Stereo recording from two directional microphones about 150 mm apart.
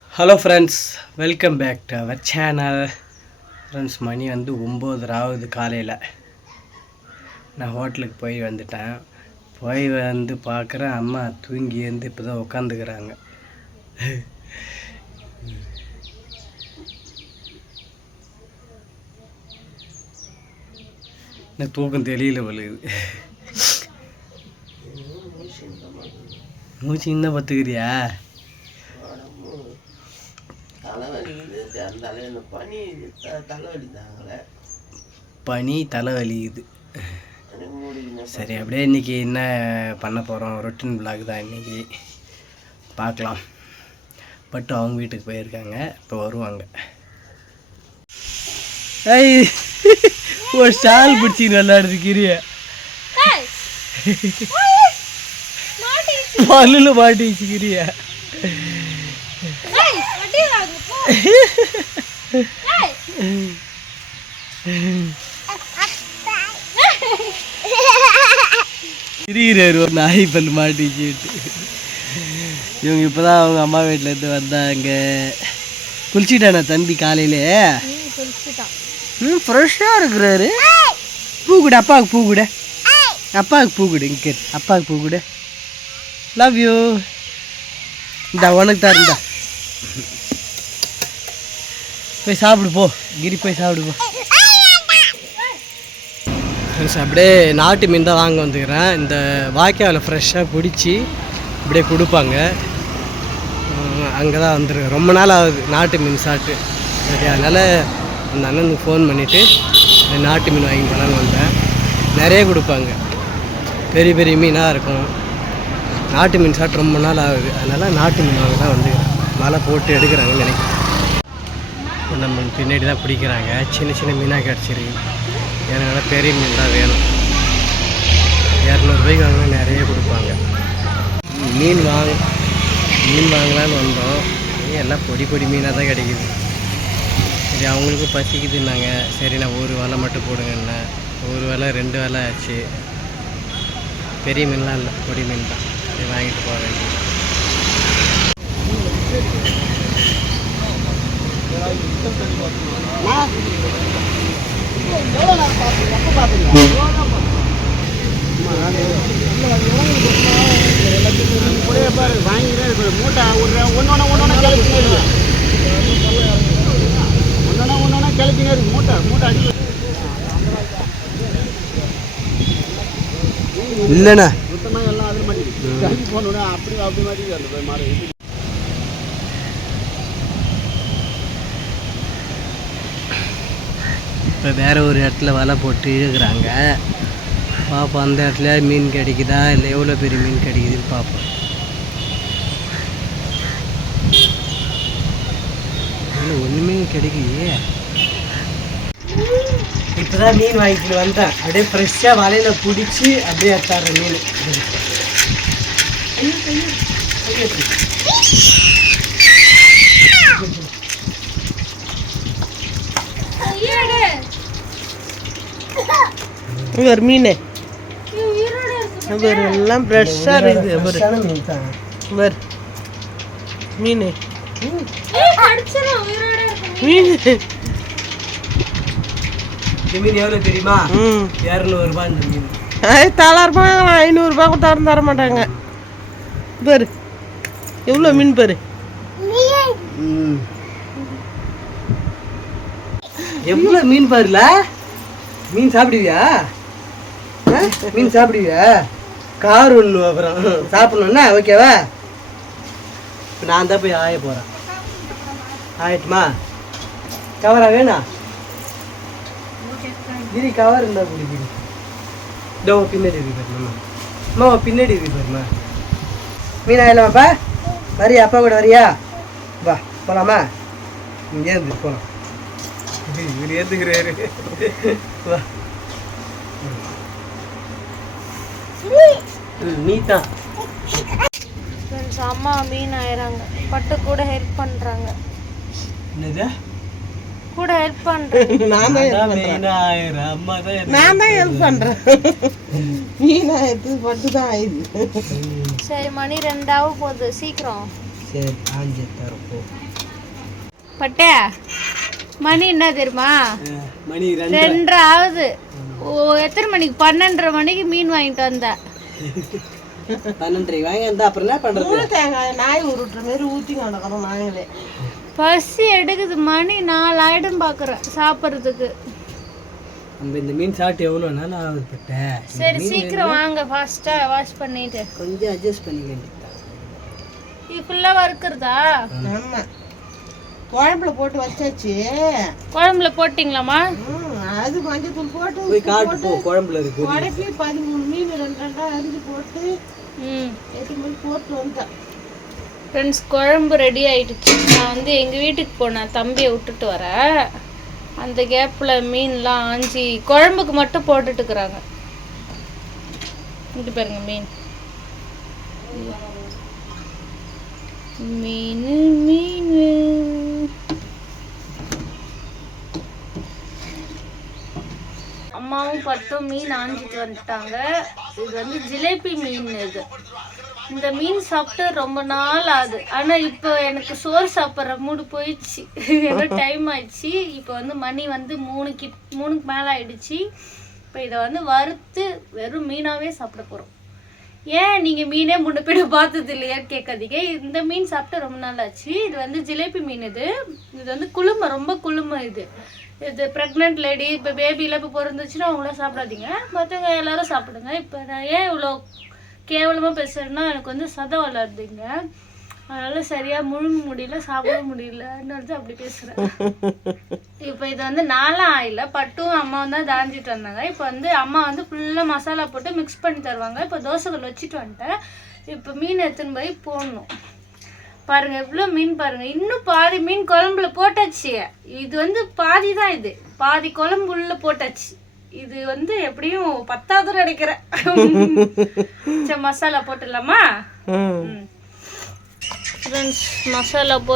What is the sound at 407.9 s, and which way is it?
A woman's voice, 5° right (ahead or behind).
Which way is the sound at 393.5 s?
5° right (ahead or behind).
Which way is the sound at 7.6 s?
10° right (ahead or behind).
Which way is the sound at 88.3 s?
5° left (ahead or behind).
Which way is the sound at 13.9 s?
10° right (ahead or behind).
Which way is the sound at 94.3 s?
25° left (ahead or behind).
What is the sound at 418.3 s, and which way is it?
A woman's voice, 10° right (ahead or behind).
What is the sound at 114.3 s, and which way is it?
Speech, 5° left (ahead or behind).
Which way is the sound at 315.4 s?
10° right (ahead or behind).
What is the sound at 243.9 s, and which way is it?
Speech, centre (ahead or behind).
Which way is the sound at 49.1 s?
15° right (ahead or behind).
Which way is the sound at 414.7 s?
10° right (ahead or behind).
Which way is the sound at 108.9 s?
Centre (ahead or behind).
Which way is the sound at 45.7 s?
10° left (ahead or behind).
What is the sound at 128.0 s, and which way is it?
Vehicle, 90° left.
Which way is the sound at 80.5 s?
20° left (ahead or behind).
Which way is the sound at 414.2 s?
15° left (ahead or behind).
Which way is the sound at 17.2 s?
90° right.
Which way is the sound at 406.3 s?
10° right (ahead or behind).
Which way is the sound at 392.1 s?
10° right (ahead or behind).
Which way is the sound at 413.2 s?
10° right (ahead or behind).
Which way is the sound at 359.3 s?
5° right (ahead or behind).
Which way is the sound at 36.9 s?
Centre (ahead or behind).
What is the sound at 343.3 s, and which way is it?
Speech, centre (ahead or behind).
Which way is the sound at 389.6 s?
10° right (ahead or behind).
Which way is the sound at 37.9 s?
Centre (ahead or behind).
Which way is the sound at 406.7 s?
5° left (ahead or behind).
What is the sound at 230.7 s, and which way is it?
Speech, centre (ahead or behind).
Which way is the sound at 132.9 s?
65° left (ahead or behind).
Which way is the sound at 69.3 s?
Centre (ahead or behind).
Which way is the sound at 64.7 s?
15° right (ahead or behind).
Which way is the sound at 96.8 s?
Centre (ahead or behind).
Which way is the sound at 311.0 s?
40° left (ahead or behind).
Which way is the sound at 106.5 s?
45° right (ahead or behind).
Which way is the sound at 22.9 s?
Centre (ahead or behind).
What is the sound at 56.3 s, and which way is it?
Speech, 10° right (ahead or behind).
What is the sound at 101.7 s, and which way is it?
Speech, centre (ahead or behind).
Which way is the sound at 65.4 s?
Centre (ahead or behind).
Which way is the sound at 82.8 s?
15° left (ahead or behind).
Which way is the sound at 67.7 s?
5° left (ahead or behind).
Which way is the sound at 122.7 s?
10° left (ahead or behind).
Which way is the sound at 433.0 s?
5° right (ahead or behind).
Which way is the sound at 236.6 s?
5° left (ahead or behind).